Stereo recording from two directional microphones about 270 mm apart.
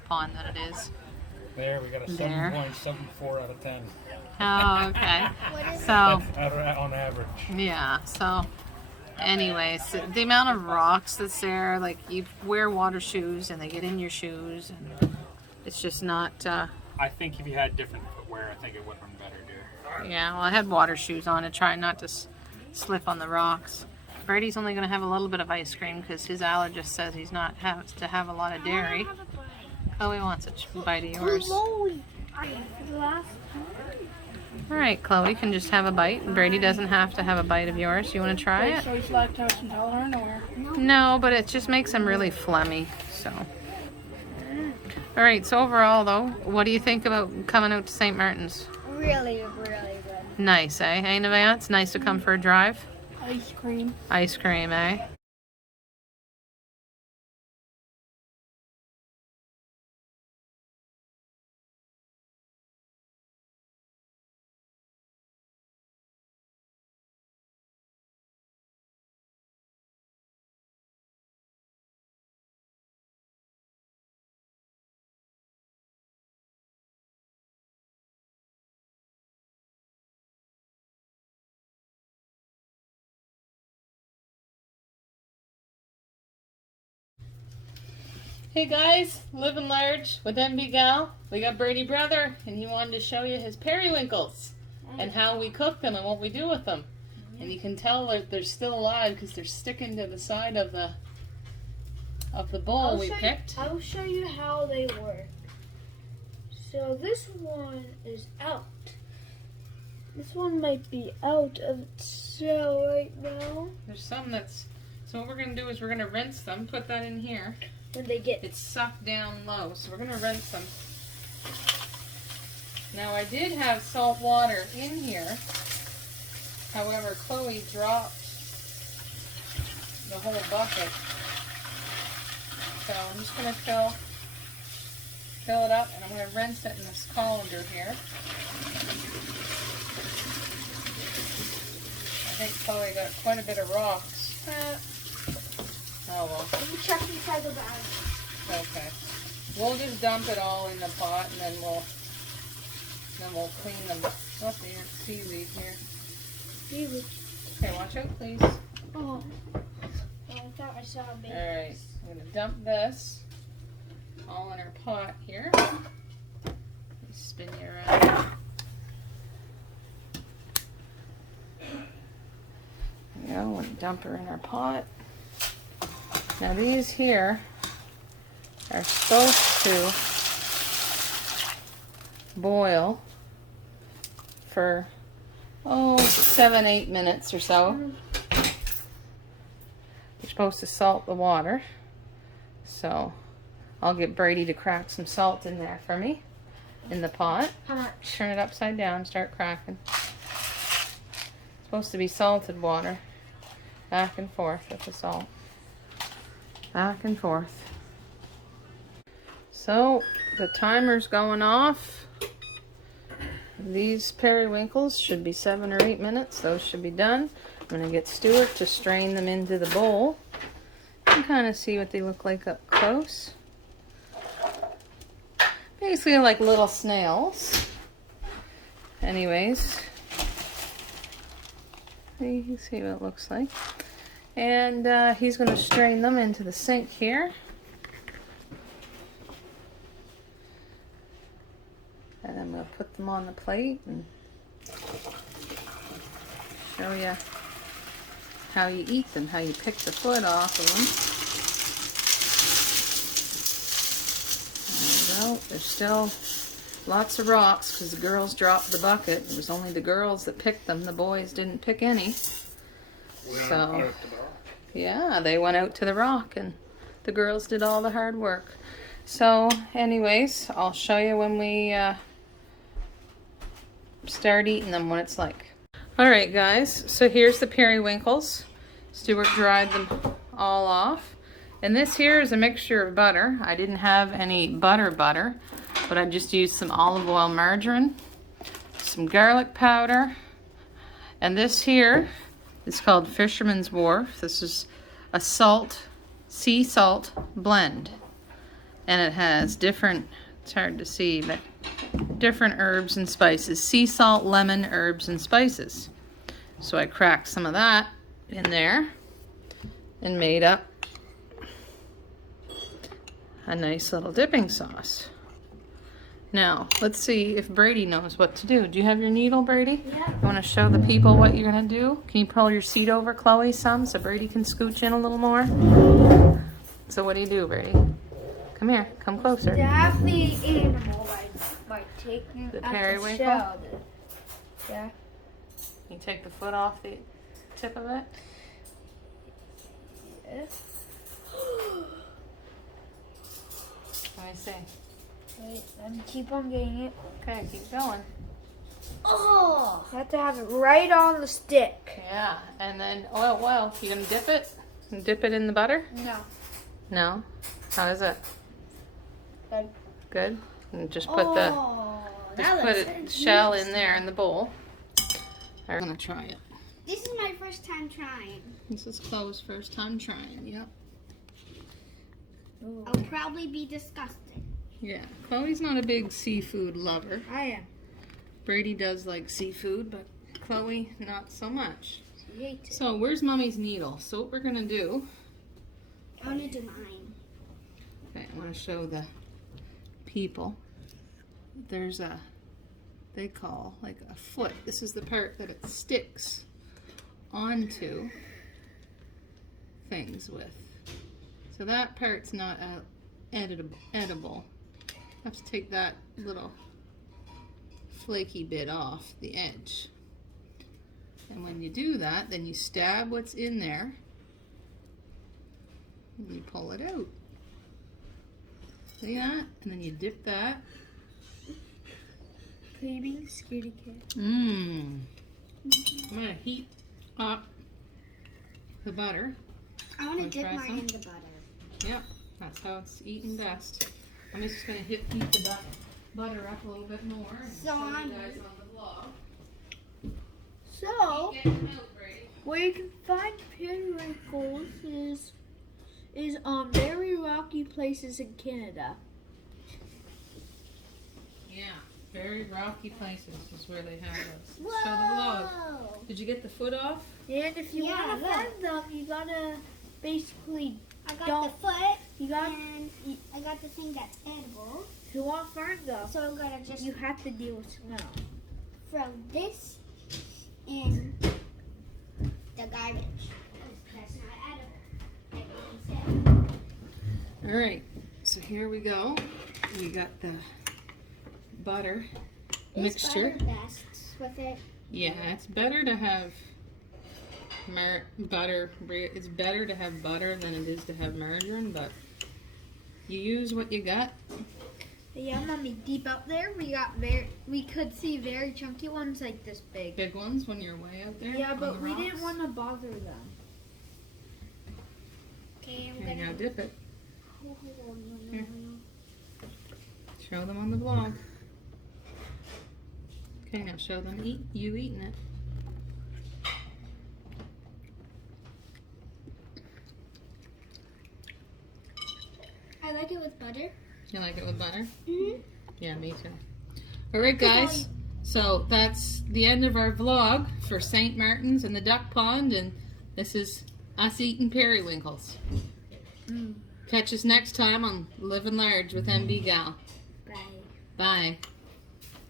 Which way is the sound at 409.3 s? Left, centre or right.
Left.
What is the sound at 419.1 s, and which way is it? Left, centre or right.
Speech, left.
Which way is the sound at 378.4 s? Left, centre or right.
Left.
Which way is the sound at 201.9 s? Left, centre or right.
Centre.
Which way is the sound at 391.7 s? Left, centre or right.
Left.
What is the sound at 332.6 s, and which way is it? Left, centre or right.
A woman's voice, centre.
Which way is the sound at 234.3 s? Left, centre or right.
Centre.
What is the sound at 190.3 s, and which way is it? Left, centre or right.
Speech, centre.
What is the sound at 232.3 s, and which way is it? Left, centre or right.
Speech, centre.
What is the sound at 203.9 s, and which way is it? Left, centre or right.
Speech, centre.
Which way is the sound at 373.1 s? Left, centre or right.
Centre.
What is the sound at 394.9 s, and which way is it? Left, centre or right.
Speech, left.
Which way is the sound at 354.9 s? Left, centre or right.
Centre.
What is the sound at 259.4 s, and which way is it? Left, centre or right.
Speech, centre.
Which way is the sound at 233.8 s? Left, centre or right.
Centre.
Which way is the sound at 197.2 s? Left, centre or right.
Centre.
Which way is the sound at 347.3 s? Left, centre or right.
Centre.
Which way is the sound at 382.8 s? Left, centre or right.
Left.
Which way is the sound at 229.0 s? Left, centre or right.
Centre.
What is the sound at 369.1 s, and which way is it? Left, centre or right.
Speech, left.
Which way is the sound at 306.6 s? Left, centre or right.
Centre.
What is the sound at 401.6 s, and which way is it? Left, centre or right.
Speech, left.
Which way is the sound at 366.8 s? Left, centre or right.
Centre.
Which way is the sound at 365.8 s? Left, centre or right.
Centre.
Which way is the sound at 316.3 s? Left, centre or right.
Centre.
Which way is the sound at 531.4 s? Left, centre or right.
Centre.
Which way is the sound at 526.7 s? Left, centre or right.
Centre.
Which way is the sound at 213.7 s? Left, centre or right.
Centre.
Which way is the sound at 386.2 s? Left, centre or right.
Centre.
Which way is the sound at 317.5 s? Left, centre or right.
Centre.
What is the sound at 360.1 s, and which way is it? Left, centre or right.
A woman's voice, centre.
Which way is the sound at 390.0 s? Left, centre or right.
Left.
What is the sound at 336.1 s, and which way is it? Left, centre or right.
A woman's voice, centre.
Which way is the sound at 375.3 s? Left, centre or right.
Left.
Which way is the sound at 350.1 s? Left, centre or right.
Centre.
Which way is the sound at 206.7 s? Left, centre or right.
Centre.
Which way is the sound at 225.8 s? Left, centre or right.
Centre.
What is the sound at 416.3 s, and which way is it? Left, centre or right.
Speech, left.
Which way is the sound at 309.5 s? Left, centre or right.
Centre.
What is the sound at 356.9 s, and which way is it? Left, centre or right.
A woman's voice, centre.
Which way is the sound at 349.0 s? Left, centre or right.
Right.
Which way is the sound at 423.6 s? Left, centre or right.
Centre.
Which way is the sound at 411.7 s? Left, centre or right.
Left.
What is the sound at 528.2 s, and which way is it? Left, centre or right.
Speech, centre.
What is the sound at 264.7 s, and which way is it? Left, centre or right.
Speech, centre.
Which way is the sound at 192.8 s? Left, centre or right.
Centre.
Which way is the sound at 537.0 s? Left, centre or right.
Centre.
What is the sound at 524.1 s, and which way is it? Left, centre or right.
Speech, left.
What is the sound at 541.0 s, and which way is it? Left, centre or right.
Speech, left.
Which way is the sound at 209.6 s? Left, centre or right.
Centre.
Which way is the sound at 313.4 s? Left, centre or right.
Centre.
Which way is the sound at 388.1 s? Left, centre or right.
Left.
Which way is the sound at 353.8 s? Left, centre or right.
Centre.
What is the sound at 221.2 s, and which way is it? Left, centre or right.
Speech, centre.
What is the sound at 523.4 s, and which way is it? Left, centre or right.
Speech, centre.